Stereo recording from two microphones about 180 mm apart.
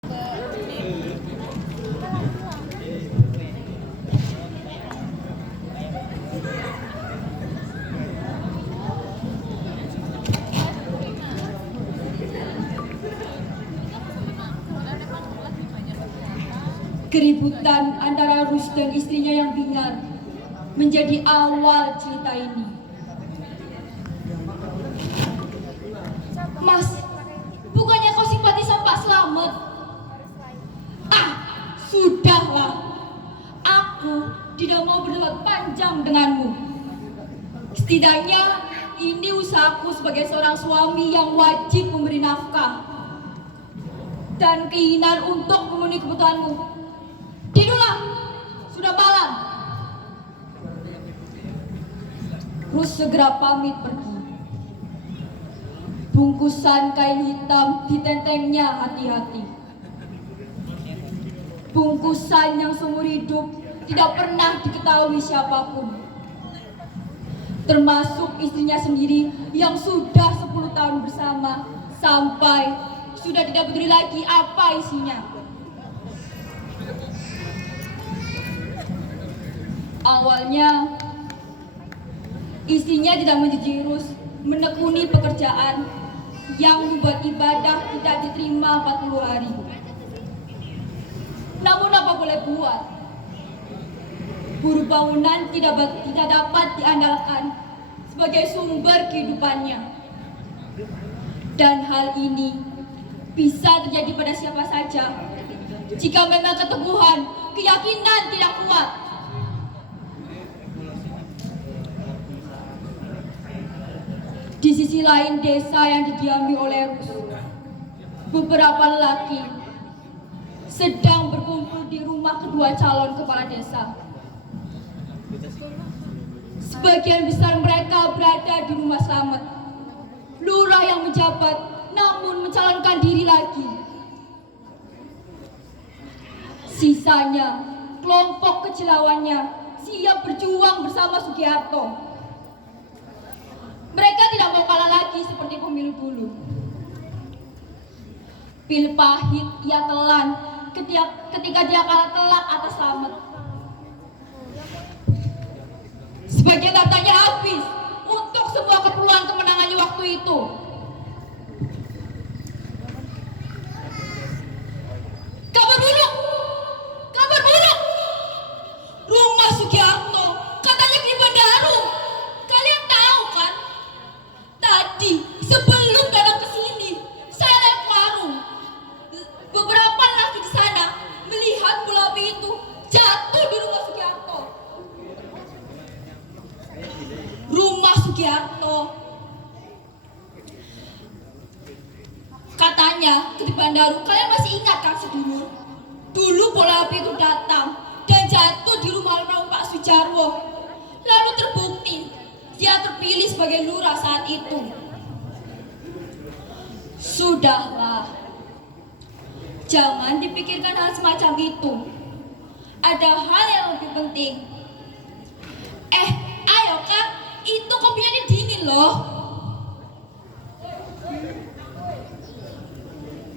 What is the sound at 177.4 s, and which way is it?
Music, 45° right (ahead or behind).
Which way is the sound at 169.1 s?
45° right (ahead or behind).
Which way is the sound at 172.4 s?
45° right (ahead or behind).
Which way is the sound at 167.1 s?
45° right (ahead or behind).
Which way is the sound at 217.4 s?
45° right (ahead or behind).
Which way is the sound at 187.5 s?
45° right (ahead or behind).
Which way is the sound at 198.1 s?
45° right (ahead or behind).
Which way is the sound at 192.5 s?
45° right (ahead or behind).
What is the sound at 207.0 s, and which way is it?
A woman's voice, 45° right (ahead or behind).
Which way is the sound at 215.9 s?
45° right (ahead or behind).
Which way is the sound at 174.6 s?
45° right (ahead or behind).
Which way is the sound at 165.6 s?
45° right (ahead or behind).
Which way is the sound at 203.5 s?
45° right (ahead or behind).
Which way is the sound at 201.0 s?
45° right (ahead or behind).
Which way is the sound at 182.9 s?
45° right (ahead or behind).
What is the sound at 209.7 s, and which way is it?
A woman's voice, 45° right (ahead or behind).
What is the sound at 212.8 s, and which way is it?
A woman's voice, 45° right (ahead or behind).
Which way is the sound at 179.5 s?
45° right (ahead or behind).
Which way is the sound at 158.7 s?
45° right (ahead or behind).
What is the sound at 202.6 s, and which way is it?
Female singing, 45° right (ahead or behind).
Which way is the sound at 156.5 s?
45° right (ahead or behind).